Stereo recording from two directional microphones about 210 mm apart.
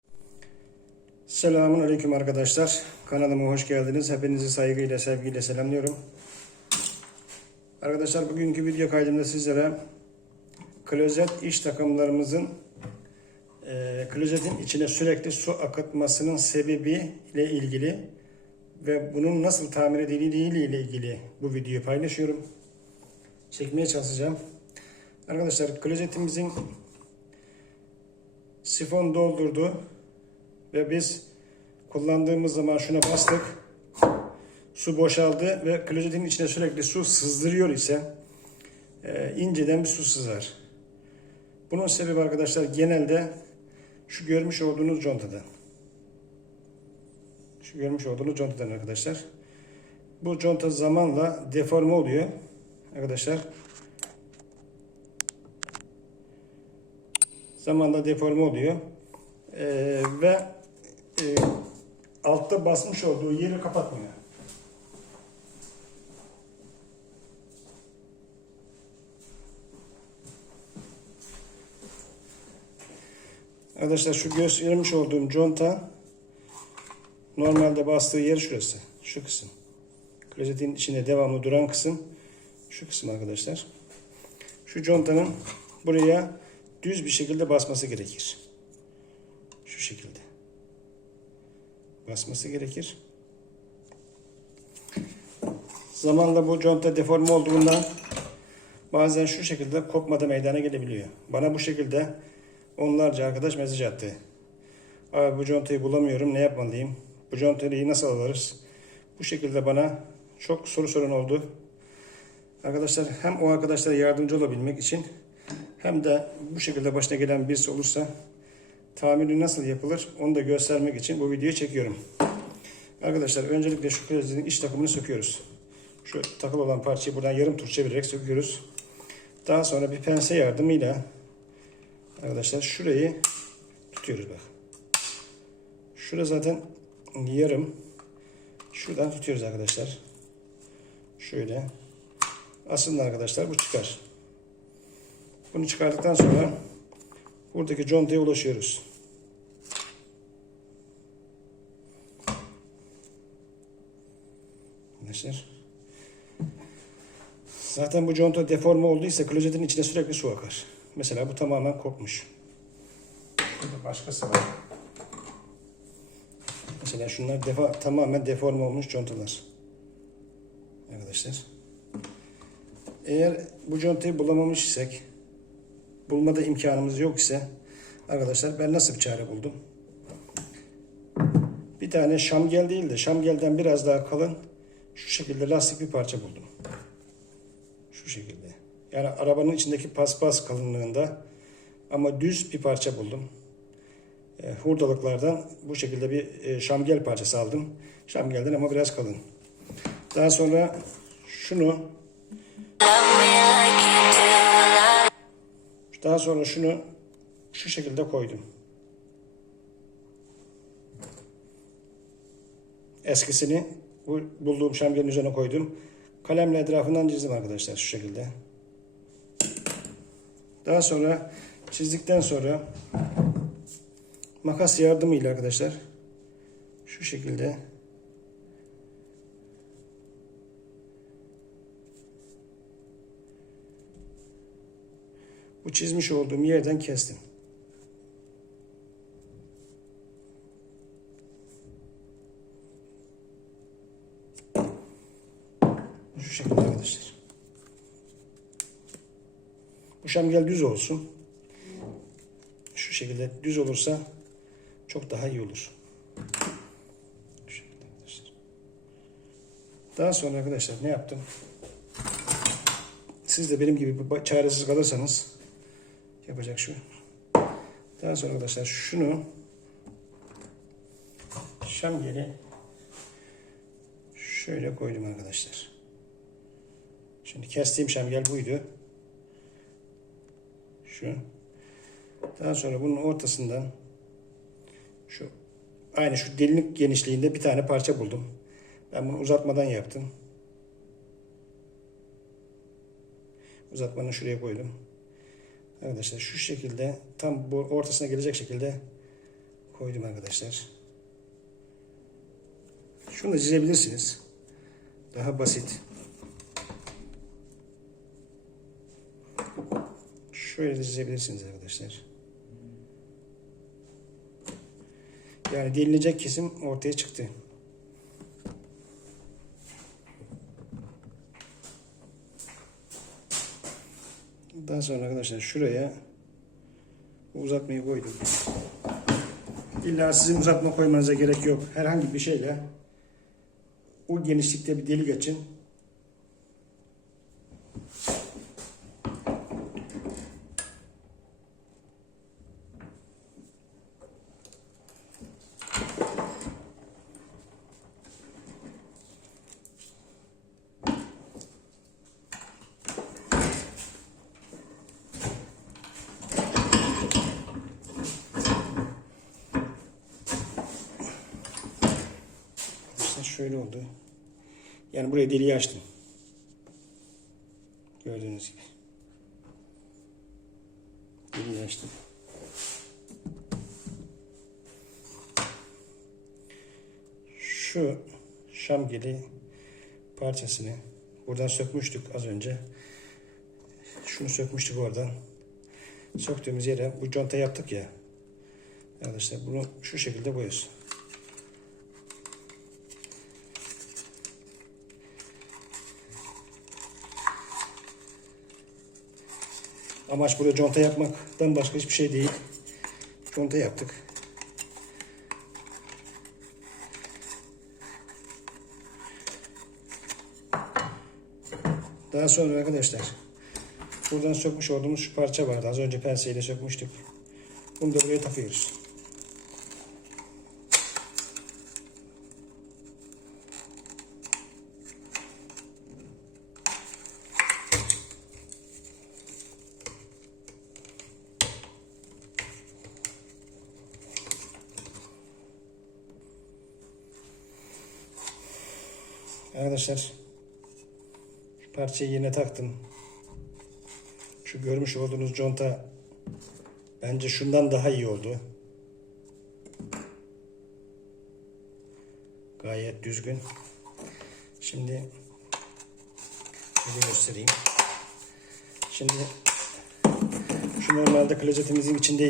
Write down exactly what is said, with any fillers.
Selamünaleyküm arkadaşlar. Kanalıma hoş geldiniz. Hepinizi saygıyla, sevgiyle selamlıyorum. Arkadaşlar bugünkü video kaydımda sizlere klozet iç takımlarımızın e, klozetin içine sürekli su akıtmasının sebebi ile ilgili ve bunun nasıl tamir edildiği ile ilgili bu videoyu paylaşıyorum. Çekmeye çalışacağım. Arkadaşlar klozetimizin sifon doldurdu ve biz kullandığımız zaman şuna bastık. Su boşaldı ve klozetin içine sürekli su sızdırıyor ise e, inceden bir su sızar. Bunun sebebi arkadaşlar genelde şu görmüş olduğunuz contadan. Şu görmüş olduğunuz contadan arkadaşlar. Bu conta zamanla deforme oluyor arkadaşlar. Zamanla deforme oluyor. Ee, ve e, altta basmış olduğu yeri kapatmıyor. Arkadaşlar şu göstermiş olduğum conta normalde bastığı yer şurası. Şu kısım. Klozetin içinde devamlı duran kısım şu kısım arkadaşlar. Şu contanın buraya düz bir şekilde basması gerekir. Şu şekilde. Basması gerekir. Zamanla bu conta deforme olduğundan bazen şu şekilde kopmada meydana gelebiliyor. Bana bu şekilde onlarca arkadaş mesaj attı. Abi bu contayı bulamıyorum, ne yapmalıyım? Bu contayı nasıl alırız? Bu şekilde bana çok soru sorun oldu. Arkadaşlar hem o arkadaşlara yardımcı olabilmek için hem de bu şekilde başına gelen birisi olursa tamiri nasıl yapılır onu da göstermek için bu videoyu çekiyorum. Arkadaşlar öncelikle şu klozetin iç takımını söküyoruz. Şu takılı olan parçayı buradan yarım tur çevirerek söküyoruz. Daha sonra bir pense yardımıyla arkadaşlar şurayı tutuyoruz bak. Şurada zaten yarım. Şuradan tutuyoruz arkadaşlar. Şöyle. Aslında arkadaşlar bu çıkar. Bunu çıkardıktan sonra buradaki contaya ulaşıyoruz. Arkadaşlar. Zaten bu conta deforme olduysa klozetin içine sürekli su akar. Mesela bu tamamen kopmuş. Burada başkası var. Mesela şunlar defa, tamamen deforme olmuş contalar. Arkadaşlar. Eğer bu contayı bulamamış isek, bulmada imkanımız yok ise arkadaşlar ben nasıl bir çare buldum? Bir tane şamgel değil de şamgelden biraz daha kalın şu şekilde lastik bir parça buldum. Şu şekilde. Yani arabanın içindeki paspas kalınlığında ama düz bir parça buldum. E, hurdalıklardan bu şekilde bir e, şamgel parçası aldım. Şamgelden ama biraz kalın. Daha sonra şunu Daha sonra şunu şu şekilde koydum. Eskisini bu bulduğum şamgelin üzerine koydum. Kalemle etrafından çizdim arkadaşlar şu şekilde. Daha sonra çizdikten sonra makas yardımıyla arkadaşlar şu şekilde bu çizmiş olduğum yerden kestim. Şu şekilde arkadaşlar. Bu şamgel düz olsun. Şu şekilde düz olursa çok daha iyi olur. Şu şekilde arkadaşlar. Daha sonra arkadaşlar ne yaptım? Siz de benim gibi çaresiz kalırsanız yapacak şu. Daha sonra arkadaşlar şunu şamgeli şöyle koydum arkadaşlar. Şimdi kestiğim şamgel buydu. Şu. Daha sonra bunun ortasından şu aynı şu delilik genişliğinde bir tane parça buldum. Ben bunu uzatmadan yaptım. Uzatmanı şuraya koydum. Arkadaşlar şu şekilde tam bu ortasına gelecek şekilde koydum arkadaşlar. Şunu da çizebilirsiniz. Daha basit. Şöyle de çizebilirsiniz arkadaşlar. Yani delilecek kesim ortaya çıktı. Daha sonra arkadaşlar şuraya uzatmayı koydum. İlla sizin uzatma koymanıza gerek yok. Herhangi bir şeyle o genişlikte bir delik açın. Şöyle oldu. Yani buraya deliği açtım. Gördüğünüz gibi. Deliği açtım. Şu şamgeli parçasını buradan sökmüştük az önce. Şunu sökmüştük oradan. Söktüğümüz yere bu conta yaptık ya. Arkadaşlar bunu şu şekilde koyuyoruz. Amaç burada conta yapmaktan başka hiçbir şey değil. Conta yaptık. Daha sonra arkadaşlar buradan sökmüş olduğumuz şu parça vardı. Az önce penseyle sökmüştük. Bunu da buraya takıyoruz. Arkadaşlar şu parçayı yerine taktım. Şu görmüş olduğunuz conta bence şundan daha iyi oldu. Gayet düzgün. Şimdi şöyle göstereyim. Şimdi şu normalde klozetimizin içindeydi.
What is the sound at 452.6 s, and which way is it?
Speech, 40° right (ahead or behind).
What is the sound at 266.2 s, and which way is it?
A man's voice, 40° right (ahead or behind).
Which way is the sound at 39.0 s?
45° right (ahead or behind).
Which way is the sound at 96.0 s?
40° right (ahead or behind).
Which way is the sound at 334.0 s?
35° right (ahead or behind).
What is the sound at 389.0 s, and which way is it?
Speech, 45° right (ahead or behind).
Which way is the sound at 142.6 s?
40° right (ahead or behind).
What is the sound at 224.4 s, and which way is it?
Speech, 40° right (ahead or behind).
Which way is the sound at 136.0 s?
35° right (ahead or behind).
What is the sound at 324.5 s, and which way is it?
Speech, 40° right (ahead or behind).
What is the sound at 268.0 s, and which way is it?
Speech, 45° right (ahead or behind).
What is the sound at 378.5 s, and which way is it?
A man's voice, 40° right (ahead or behind).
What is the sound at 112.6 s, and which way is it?
A man's voice, 45° right (ahead or behind).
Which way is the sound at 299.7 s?
40° right (ahead or behind).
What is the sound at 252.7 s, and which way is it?
A man's voice, 35° right (ahead or behind).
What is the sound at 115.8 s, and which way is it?
Speech, 50° right (ahead or behind).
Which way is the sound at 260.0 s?
45° right (ahead or behind).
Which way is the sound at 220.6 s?
45° right (ahead or behind).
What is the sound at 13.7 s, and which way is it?
Speech, 45° right (ahead or behind).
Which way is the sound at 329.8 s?
45° right (ahead or behind).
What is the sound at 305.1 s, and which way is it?
A man's voice, 50° right (ahead or behind).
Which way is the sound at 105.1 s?
35° right (ahead or behind).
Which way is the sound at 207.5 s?
30° right (ahead or behind).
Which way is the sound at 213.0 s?
40° right (ahead or behind).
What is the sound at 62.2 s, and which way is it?
A man's voice, 45° right (ahead or behind).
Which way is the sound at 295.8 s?
35° right (ahead or behind).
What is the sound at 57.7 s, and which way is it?
A man's voice, 40° right (ahead or behind).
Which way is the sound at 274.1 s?
40° right (ahead or behind).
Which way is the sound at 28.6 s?
40° right (ahead or behind).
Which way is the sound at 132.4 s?
40° right (ahead or behind).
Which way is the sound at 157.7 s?
40° right (ahead or behind).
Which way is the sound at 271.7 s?
40° right (ahead or behind).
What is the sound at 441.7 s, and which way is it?
Speech, 40° right (ahead or behind).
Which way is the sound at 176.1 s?
45° right (ahead or behind).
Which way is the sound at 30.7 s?
40° right (ahead or behind).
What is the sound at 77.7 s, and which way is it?
Speech, 35° right (ahead or behind).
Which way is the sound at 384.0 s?
45° right (ahead or behind).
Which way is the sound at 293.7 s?
40° right (ahead or behind).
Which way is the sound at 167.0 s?
40° right (ahead or behind).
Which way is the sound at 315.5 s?
35° right (ahead or behind).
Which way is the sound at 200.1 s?
50° right (ahead or behind).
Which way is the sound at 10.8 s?
45° right (ahead or behind).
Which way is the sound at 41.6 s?
40° right (ahead or behind).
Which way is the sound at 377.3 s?
35° right (ahead or behind).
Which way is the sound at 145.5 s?
45° right (ahead or behind).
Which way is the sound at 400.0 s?
40° right (ahead or behind).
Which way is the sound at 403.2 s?
45° right (ahead or behind).